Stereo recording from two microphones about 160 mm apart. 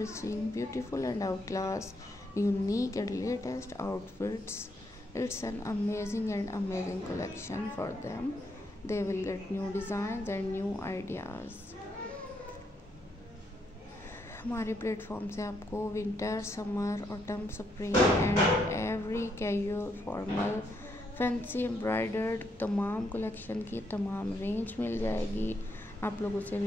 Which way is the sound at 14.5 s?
15° left (ahead or behind).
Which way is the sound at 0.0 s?
15° left (ahead or behind).